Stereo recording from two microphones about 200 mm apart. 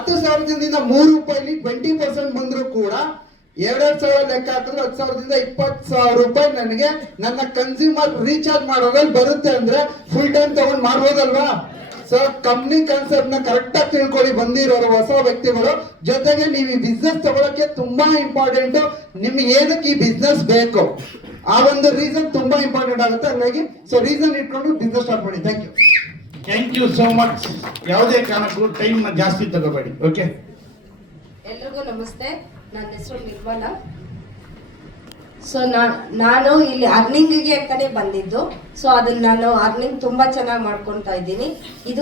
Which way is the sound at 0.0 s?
35° right (ahead or behind).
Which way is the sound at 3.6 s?
30° right (ahead or behind).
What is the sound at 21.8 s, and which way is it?
Speech, 30° right (ahead or behind).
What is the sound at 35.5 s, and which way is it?
Speech, 35° right (ahead or behind).